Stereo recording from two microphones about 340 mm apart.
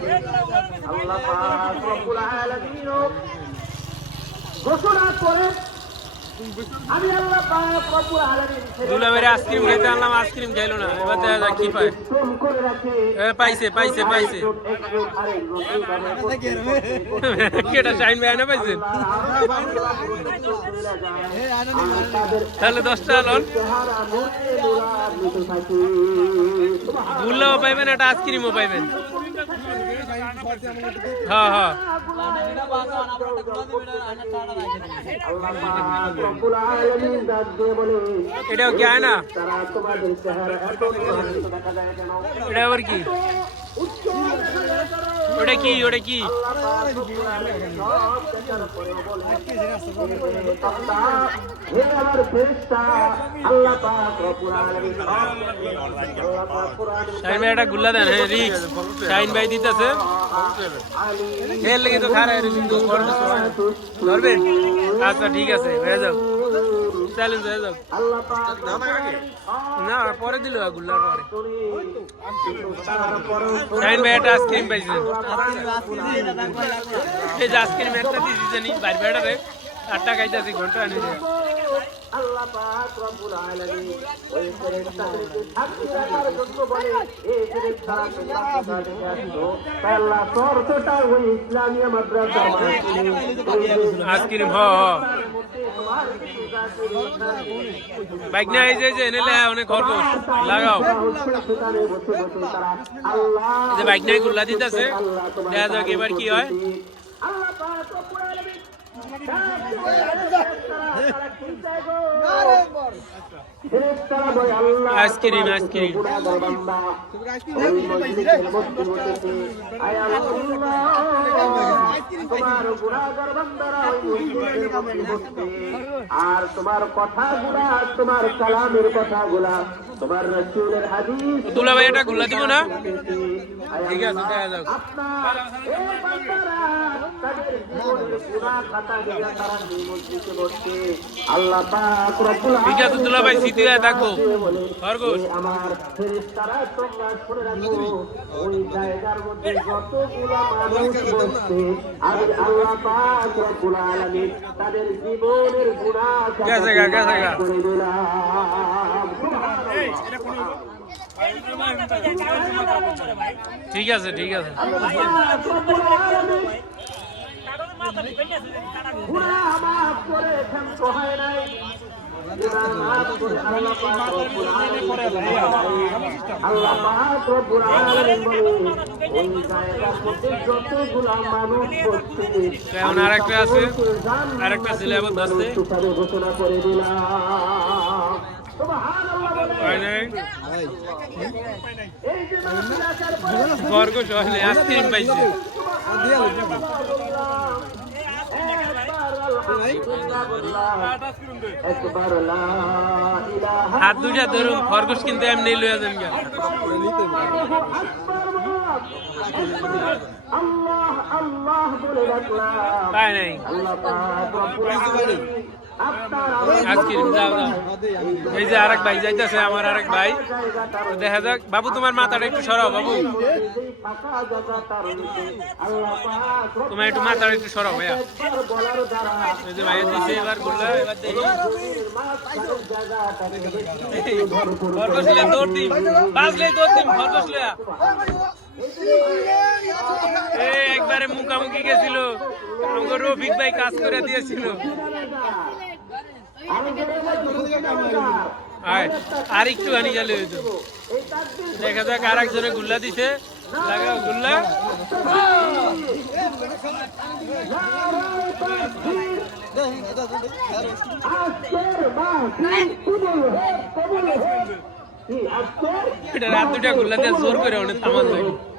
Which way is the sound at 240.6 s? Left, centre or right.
Centre.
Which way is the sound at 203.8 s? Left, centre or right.
Centre.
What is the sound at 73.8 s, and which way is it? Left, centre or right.
Speech, centre.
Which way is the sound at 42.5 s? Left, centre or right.
Centre.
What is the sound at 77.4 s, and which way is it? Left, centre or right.
Speech, centre.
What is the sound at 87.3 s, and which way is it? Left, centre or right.
Speech, centre.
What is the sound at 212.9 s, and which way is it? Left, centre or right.
A man's voice, centre.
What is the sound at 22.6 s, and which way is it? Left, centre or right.
A man's voice, centre.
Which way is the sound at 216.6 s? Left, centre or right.
Centre.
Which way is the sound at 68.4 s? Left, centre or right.
Centre.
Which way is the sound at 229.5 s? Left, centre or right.
Centre.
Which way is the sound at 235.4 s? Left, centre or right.
Centre.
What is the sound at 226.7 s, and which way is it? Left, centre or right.
A man's voice, centre.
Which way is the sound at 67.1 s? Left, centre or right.
Centre.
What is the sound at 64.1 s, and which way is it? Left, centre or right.
A man's voice, centre.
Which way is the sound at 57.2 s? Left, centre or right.
Centre.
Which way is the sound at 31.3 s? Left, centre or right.
Centre.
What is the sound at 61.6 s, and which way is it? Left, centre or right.
A man's voice, centre.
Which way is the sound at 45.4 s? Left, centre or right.
Centre.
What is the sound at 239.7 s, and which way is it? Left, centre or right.
Speech, centre.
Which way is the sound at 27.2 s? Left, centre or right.
Centre.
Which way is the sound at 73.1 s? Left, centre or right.
Centre.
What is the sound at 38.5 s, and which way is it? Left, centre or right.
Speech, centre.